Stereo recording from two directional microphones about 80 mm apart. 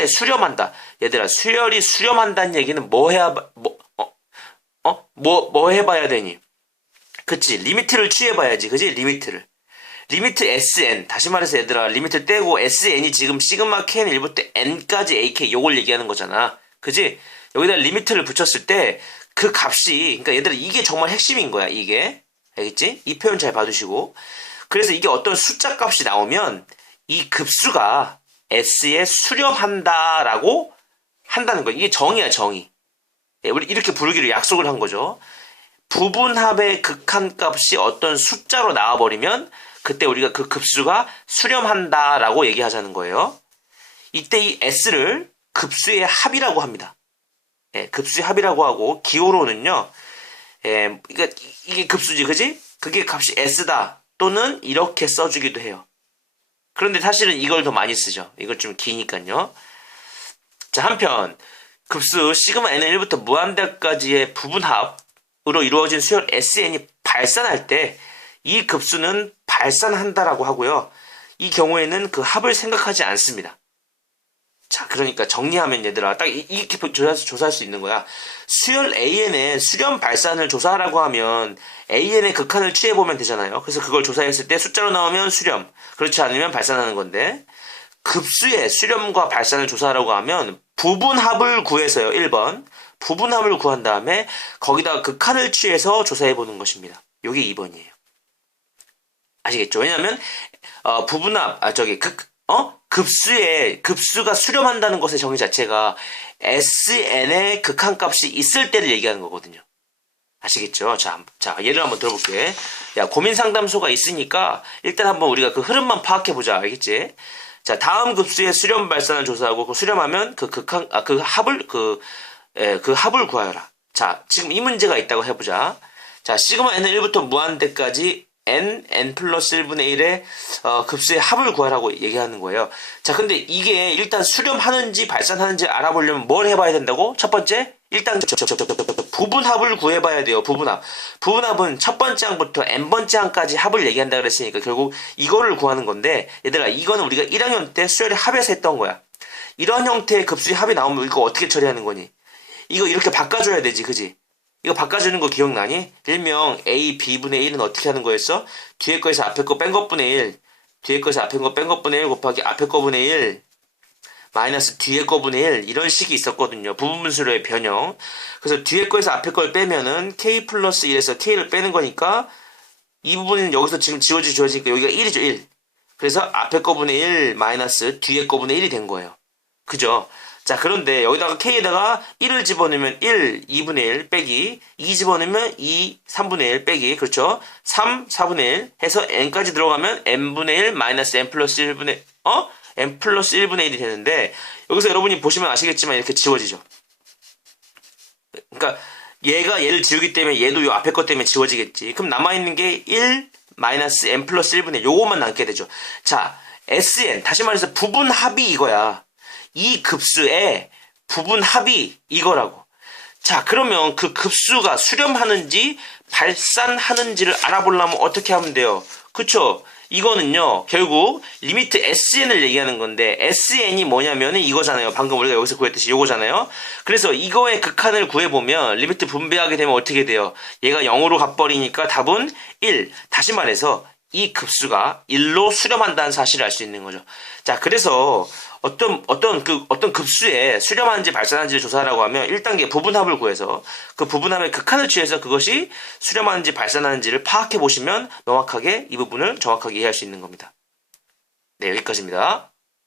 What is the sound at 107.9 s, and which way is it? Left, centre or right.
Speech, left.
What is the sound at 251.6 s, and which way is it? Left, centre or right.
Speech, centre.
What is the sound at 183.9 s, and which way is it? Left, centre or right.
Speech, left.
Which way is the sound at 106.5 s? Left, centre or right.
Left.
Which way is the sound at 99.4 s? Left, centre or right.
Left.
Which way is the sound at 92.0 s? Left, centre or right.
Left.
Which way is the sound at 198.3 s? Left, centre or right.
Left.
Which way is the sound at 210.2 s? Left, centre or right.
Left.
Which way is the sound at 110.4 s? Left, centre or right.
Left.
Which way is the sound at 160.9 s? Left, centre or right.
Left.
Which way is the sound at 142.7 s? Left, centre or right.
Left.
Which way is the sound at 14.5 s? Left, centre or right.
Left.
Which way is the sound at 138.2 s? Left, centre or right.
Left.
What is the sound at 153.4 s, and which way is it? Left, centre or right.
Speech, left.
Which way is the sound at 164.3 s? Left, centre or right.
Left.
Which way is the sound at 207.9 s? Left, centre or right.
Left.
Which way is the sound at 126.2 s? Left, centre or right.
Left.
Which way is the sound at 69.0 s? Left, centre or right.
Left.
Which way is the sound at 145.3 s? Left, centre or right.
Left.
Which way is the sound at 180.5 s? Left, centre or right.
Left.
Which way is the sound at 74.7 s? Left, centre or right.
Left.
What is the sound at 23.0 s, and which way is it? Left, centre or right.
Speech, left.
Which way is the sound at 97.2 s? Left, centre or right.
Left.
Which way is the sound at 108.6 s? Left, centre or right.
Centre.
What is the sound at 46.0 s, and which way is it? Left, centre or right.
Speech, left.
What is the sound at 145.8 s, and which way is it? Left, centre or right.
Speech, left.